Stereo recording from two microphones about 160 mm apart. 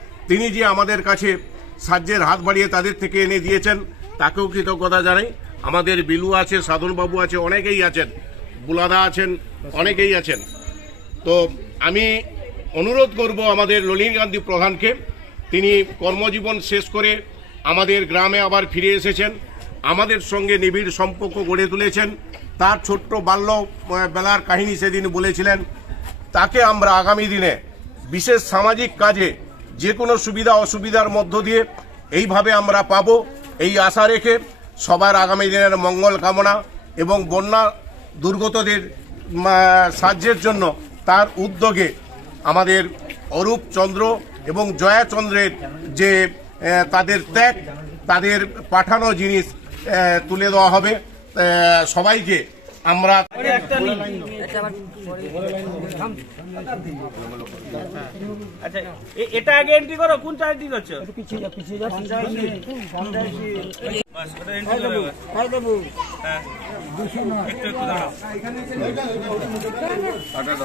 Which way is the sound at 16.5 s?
45° right (ahead or behind).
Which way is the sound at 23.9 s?
25° right (ahead or behind).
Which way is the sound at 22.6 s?
20° right (ahead or behind).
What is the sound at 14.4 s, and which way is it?
A man's voice, 30° right (ahead or behind).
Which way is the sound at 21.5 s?
40° right (ahead or behind).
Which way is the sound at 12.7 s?
50° right (ahead or behind).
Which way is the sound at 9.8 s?
50° right (ahead or behind).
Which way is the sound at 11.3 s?
55° right (ahead or behind).